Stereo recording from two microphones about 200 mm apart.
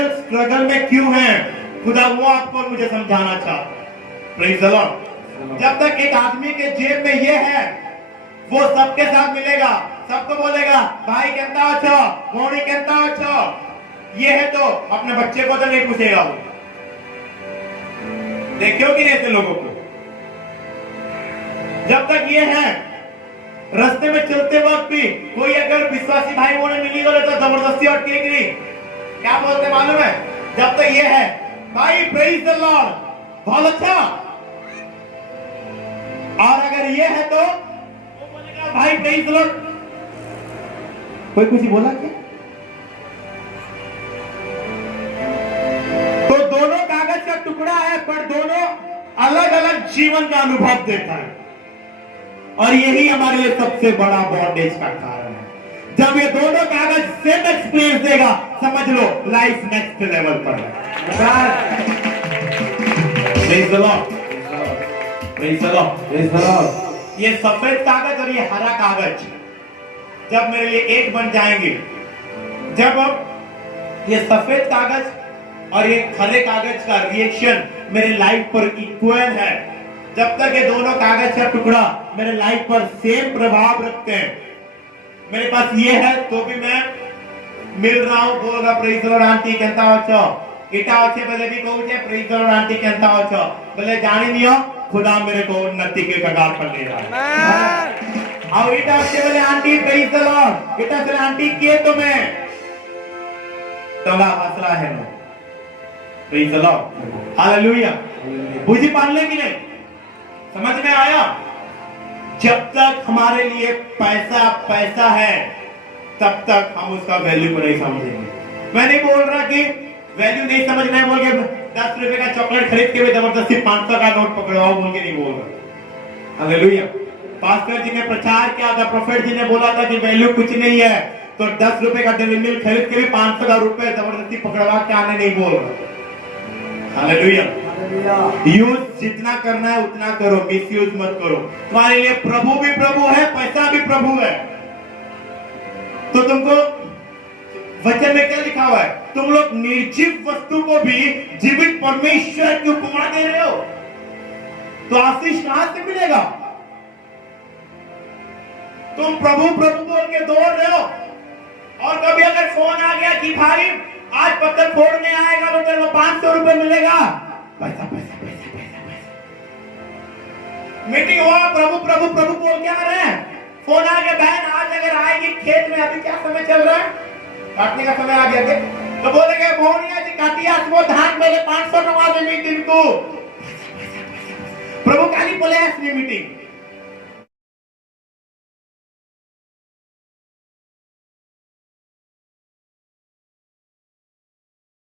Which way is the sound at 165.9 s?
40° right (ahead or behind).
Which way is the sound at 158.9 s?
45° right (ahead or behind).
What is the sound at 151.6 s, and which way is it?
A man's voice, 40° right (ahead or behind).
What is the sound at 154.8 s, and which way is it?
A man's voice, 40° right (ahead or behind).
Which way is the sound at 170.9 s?
40° right (ahead or behind).